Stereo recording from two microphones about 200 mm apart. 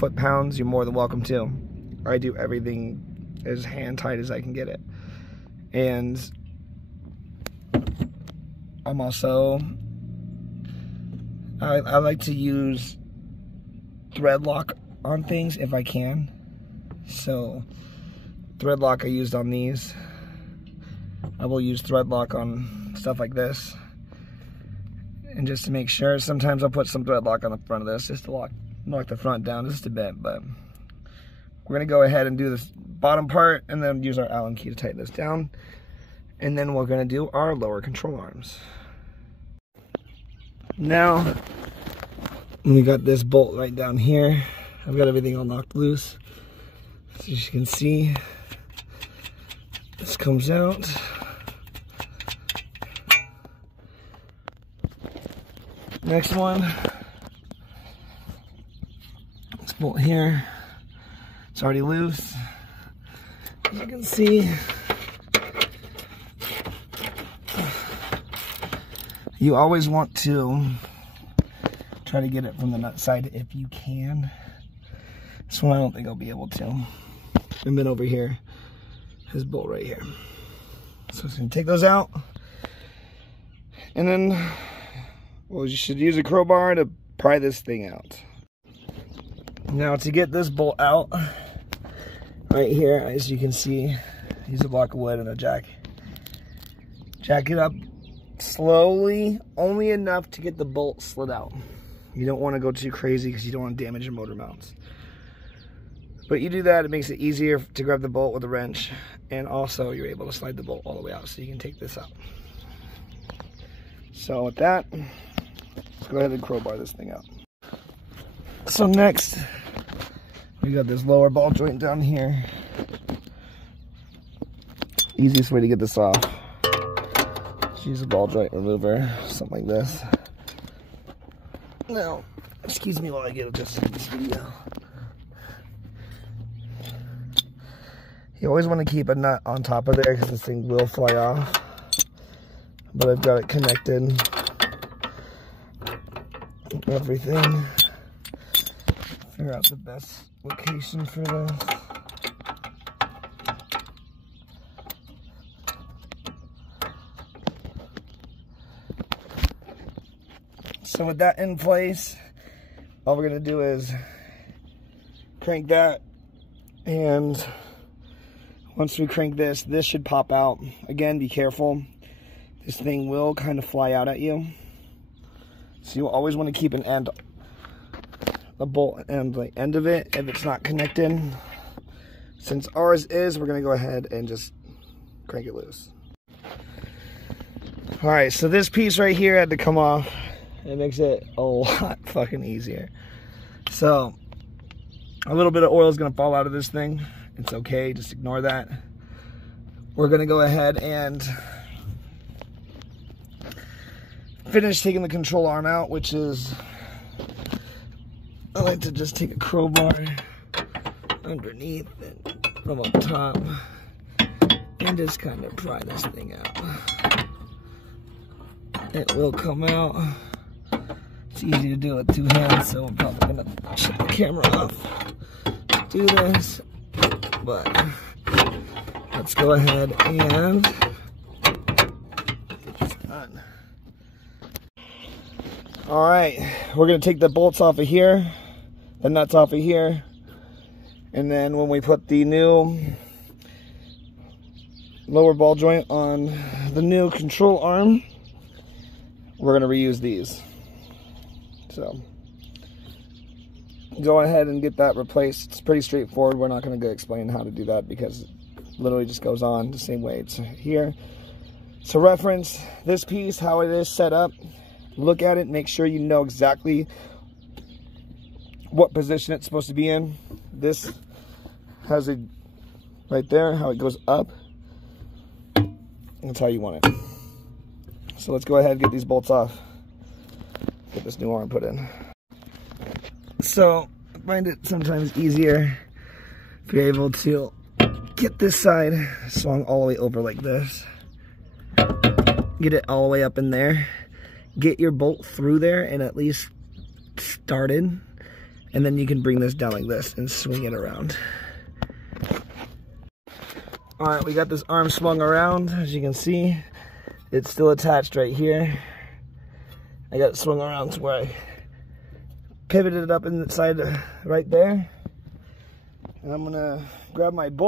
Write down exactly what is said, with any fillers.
foot-pounds, you're more than welcome to. I do everything as hand-tight as I can get it. And I'm also, I, I like to use thread lock on things if I can. So thread lock I used on these. I will use thread lock on stuff like this. And just to make sure, sometimes I'll put some thread lock on the front of this just to lock, lock the front down just a bit. But we're gonna go ahead and do this bottom part and then use our Allen key to tighten this down. And then we're gonna do our lower control arms. Now, we got this bolt right down here. I've got everything all knocked loose. So as you can see, this comes out. Next one, this bolt here, it's already loose. As you can see, you always want to try to get it from the nut side if you can. This one I don't think I'll be able to. And then over here, this bolt right here. So it's gonna take those out. And then, well, you should use a crowbar to pry this thing out. Now to get this bolt out, right here, as you can see, use a block of wood and a jack. Jack it up slowly, only enough to get the bolt slid out. You don't want to go too crazy because you don't want to damage your motor mounts. But you do that, it makes it easier to grab the bolt with a wrench, and also you're able to slide the bolt all the way out so you can take this out. So with that, let's go ahead and crowbar this thing out. So next, we got this lower ball joint down here. Easiest way to get this off, just use a ball joint remover, something like this. Now, excuse me while I get adjusted to this video. You always want to keep a nut on top of there because this thing will fly off. But I've got it connected. Everything. Figure out the best location for this. So with that in place, all we're gonna do is crank that, and once we crank this, this should pop out. Again, be careful. This thing will kind of fly out at you. So you always want to keep an end, the bolt and the end of it if it's not connected. Since ours is, we're going to go ahead and just crank it loose. Alright, so this piece right here had to come off. It makes it a lot fucking easier. So, a little bit of oil is going to fall out of this thing. It's okay, just ignore that. We're going to go ahead and finish taking the control arm out, which is, I like to just take a crowbar underneath and from up top and just kind of pry this thing out. It will come out. It's easy to do with two hands, so I'm probably gonna shut the camera off to do this. But let's go ahead and it's done. All right, we're gonna take the bolts off of here, the nuts off of here, and then when we put the new lower ball joint on the new control arm, we're gonna reuse these. So go ahead and get that replaced. It's pretty straightforward. We're not gonna go explain how to do that because it literally just goes on the same way it's here. So reference this piece, how it is set up. Look at it, make sure you know exactly what position it's supposed to be in. This has a, right there, how it goes up. That's how you want it. So let's go ahead and get these bolts off. Get this new arm put in. So I find it sometimes easier if you're able to get this side swung all the way over like this. Get it all the way up in there. Get your bolt through there and at least started. And then you can bring this down like this and swing it around. All right, we got this arm swung around. As you can see, it's still attached right here. I got it swung around to where I pivoted it up inside right there. And I'm gonna grab my bolt.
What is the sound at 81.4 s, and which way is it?
Speech, 30° left (ahead or behind).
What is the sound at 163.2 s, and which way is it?
Speech, 45° left (ahead or behind).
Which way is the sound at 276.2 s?
40° left (ahead or behind).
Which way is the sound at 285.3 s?
5° left (ahead or behind).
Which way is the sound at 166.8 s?
20° left (ahead or behind).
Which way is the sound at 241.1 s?
50° left (ahead or behind).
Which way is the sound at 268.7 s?
35° left (ahead or behind).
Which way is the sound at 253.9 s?
40° left (ahead or behind).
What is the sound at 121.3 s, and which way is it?
Speech, 30° right (ahead or behind).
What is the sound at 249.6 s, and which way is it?
Speech, 40° left (ahead or behind).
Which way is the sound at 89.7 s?
5° left (ahead or behind).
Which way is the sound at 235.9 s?
30° left (ahead or behind).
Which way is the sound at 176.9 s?
25° left (ahead or behind).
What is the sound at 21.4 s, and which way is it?
Speech, 30° left (ahead or behind).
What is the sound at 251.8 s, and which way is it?
Speech, 25° left (ahead or behind).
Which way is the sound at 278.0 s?
40° left (ahead or behind).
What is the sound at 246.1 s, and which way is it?
Speech, 60° left (ahead or behind).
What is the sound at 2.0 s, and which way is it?
A man's voice, 10° right (ahead or behind).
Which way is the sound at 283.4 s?
50° right (ahead or behind).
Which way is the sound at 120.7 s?
45° right (ahead or behind).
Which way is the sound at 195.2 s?
10° left (ahead or behind).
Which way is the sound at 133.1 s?
25° right (ahead or behind).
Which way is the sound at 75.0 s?
45° left (ahead or behind).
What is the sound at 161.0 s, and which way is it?
Speech, 45° left (ahead or behind).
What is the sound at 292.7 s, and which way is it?
Speech, 10° left (ahead or behind).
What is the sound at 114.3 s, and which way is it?
Speech, 5° right (ahead or behind).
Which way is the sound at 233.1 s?
20° left (ahead or behind).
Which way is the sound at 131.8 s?
20° right (ahead or behind).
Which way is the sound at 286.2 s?
10° right (ahead or behind).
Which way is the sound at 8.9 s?
25° left (ahead or behind).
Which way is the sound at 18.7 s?
20° left (ahead or behind).